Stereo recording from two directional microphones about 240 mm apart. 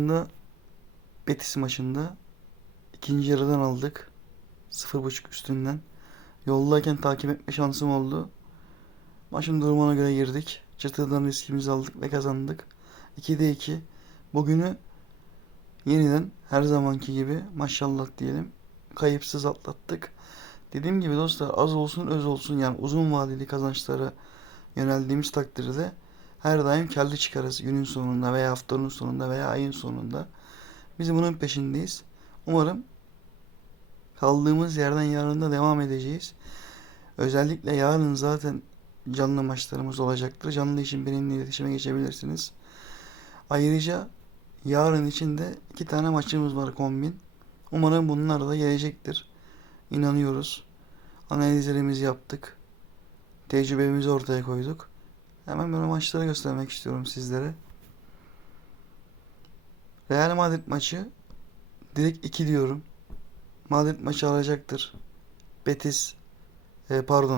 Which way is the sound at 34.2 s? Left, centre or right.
Centre.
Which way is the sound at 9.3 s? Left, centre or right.
Centre.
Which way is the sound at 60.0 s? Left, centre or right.
Centre.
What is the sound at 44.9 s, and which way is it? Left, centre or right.
Speech, centre.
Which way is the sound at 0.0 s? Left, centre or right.
Centre.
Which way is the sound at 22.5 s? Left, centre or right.
Centre.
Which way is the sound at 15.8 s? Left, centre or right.
Centre.